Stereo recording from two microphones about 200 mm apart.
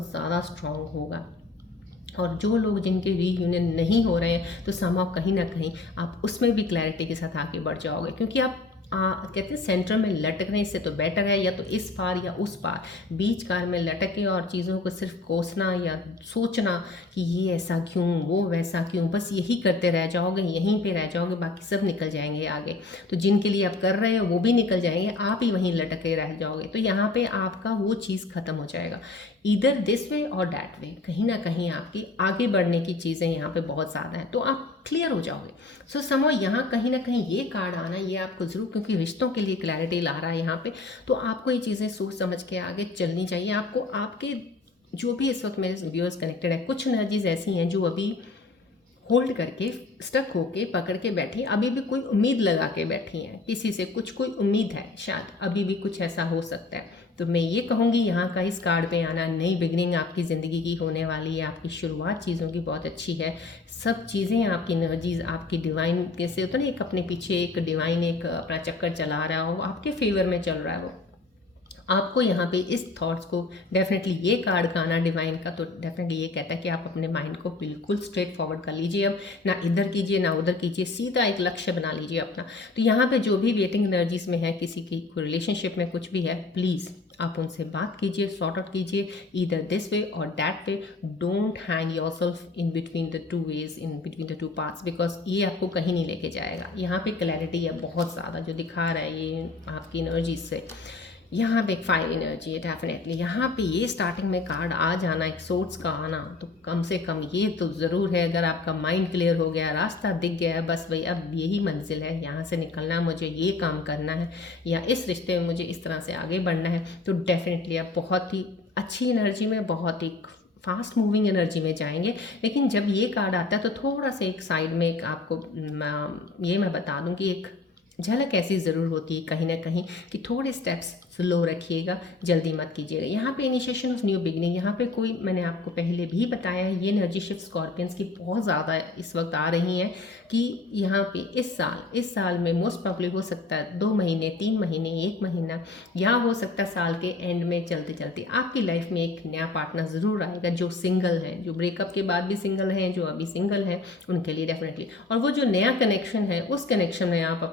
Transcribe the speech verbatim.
ज़्यादा स्ट्रॉन्ग होगा। और जो लोग जिनके रीयूनियन नहीं हो रहे हैं तो समहाउ कहीं ना कहीं आप उसमें भी क्लैरिटी के साथ आगे बढ़ जाओगे, क्योंकि आप आ, कहते हैं सेंटर में लटक रहे हैं, इससे तो बेटर है या तो इस पार या उस पार, बीच कार में लटके और चीज़ों को सिर्फ कोसना या सोचना कि ये ऐसा क्यों वो वैसा क्यों, बस यही करते रह जाओगे, यहीं पे रह जाओगे, बाकी सब निकल जाएंगे आगे। तो जिनके लिए आप कर रहे हो वो भी निकल जाएंगे, आप ही वहीं लटके रह जाओगे। तो यहाँ पे आपका वो चीज़ ख़त्म हो जाएगा, इधर दिस वे और डैट वे, कहीं ना कहीं आपकी आगे बढ़ने की चीज़ें यहाँ पे बहुत ज़्यादा हैं, तो आप क्लियर हो जाओगे। सो so, समहाउ यहाँ कहीं ना कहीं ये कार्ड आना ये आपको ज़रूर, क्योंकि रिश्तों के लिए क्लैरिटी ला रहा है यहाँ पे, तो आपको ये चीज़ें सोच समझ के आगे चलनी चाहिए। आपको आपके जो भी इस वक्त मेरे व्यूअर्स कनेक्टेड है, कुछ एनर्जीज ऐसी हैं जो अभी होल्ड करके स्टक होके पकड़ के बैठी, अभी भी कोई उम्मीद लगा के बैठी हैं किसी से, कुछ कोई उम्मीद है, शायद अभी भी कुछ ऐसा हो सकता है। तो मैं ये कहूँगी यहाँ का इस कार्ड पे आना, नई बिगनिंग आपकी ज़िंदगी की होने वाली है, आपकी शुरुआत चीज़ों की बहुत अच्छी है, सब चीज़ें आपकी एनर्जीज आपकी डिवाइन कैसे होता है ना, एक अपने पीछे एक डिवाइन एक अपना चक्कर चला रहा हो, आपके फेवर में चल रहा है वो। आपको यहाँ पे इस थॉट्स को डेफिनेटली, ये कार्ड का आना डिवाइन का तो डेफिनेटली ये कहता है कि आप अपने माइंड को बिल्कुल स्ट्रेट फॉरवर्ड कर लीजिए, अब ना इधर कीजिए ना उधर कीजिए, सीधा एक लक्ष्य बना लीजिए अपना। तो यहाँ पे जो भी वेटिंग एनर्जीज में है, किसी की रिलेशनशिप में कुछ भी है, प्लीज़ आप उनसे बात कीजिए, सॉर्ट आउट कीजिए, ईदर दिस वे और that way. Don't hang yourself in between the two ways, in between the two paths, because ये आपको कहीं नहीं लेके जाएगा। यहाँ पे क्लैरिटी है बहुत ज़्यादा जो दिखा रहा है ये आपकी एनर्जीज से। यहाँ पे एक फायर एनर्जी है डेफिनेटली, यहाँ पे ये स्टार्टिंग में कार्ड आ जाना, एक सोर्स का आना, तो कम से कम ये तो ज़रूर है, अगर आपका माइंड क्लियर हो गया, रास्ता दिख गया है, बस भाई अब यही मंजिल है, यहाँ से निकलना है, मुझे ये काम करना है या इस रिश्ते में मुझे इस तरह से आगे बढ़ना है, तो डेफिनेटली आप बहुत ही अच्छी एनर्जी में, बहुत ही फास्ट मूविंग एनर्जी में जाएंगे। लेकिन जब ये कार्ड आता है तो थोड़ा सा एक साइड में एक आपको ये मैं बता दूँ कि एक झलक ऐसी ज़रूर होती है कहीं ना कहीं कि थोड़े स्टेप्स स्लो रखिएगा, जल्दी मत कीजिएगा। यहाँ पे इनिशिएशन ऑफ न्यू बिगनिंग, यहाँ पे कोई, मैंने आपको पहले भी बताया है, ये एनर्जी शिफ्ट स्कॉर्पियंस की बहुत ज़्यादा इस वक्त आ रही हैं कि यहाँ पे इस साल इस साल में मोस्ट प्रॉब्ली हो सकता है दो महीने तीन महीने एक महीना, या हो सकता है साल के एंड में चलते चलते आपकी लाइफ में एक नया पार्टनर ज़रूर आएगा, जो सिंगल है, जो ब्रेकअप के बाद भी सिंगल हैं, जो अभी सिंगल हैं, उनके लिए डेफिनेटली। और वो जो नया कनेक्शन है, उस कनेक्शन में आप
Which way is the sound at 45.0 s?
60° left (ahead or behind).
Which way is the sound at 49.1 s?
60° left (ahead or behind).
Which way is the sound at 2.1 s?
60° left (ahead or behind).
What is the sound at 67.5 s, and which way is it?
Speech, 60° left (ahead or behind).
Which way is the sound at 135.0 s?
65° left (ahead or behind).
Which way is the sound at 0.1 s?
60° left (ahead or behind).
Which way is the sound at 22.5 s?
60° left (ahead or behind).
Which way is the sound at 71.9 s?
60° left (ahead or behind).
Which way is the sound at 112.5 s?
60° left (ahead or behind).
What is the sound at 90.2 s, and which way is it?
Speech, 65° left (ahead or behind).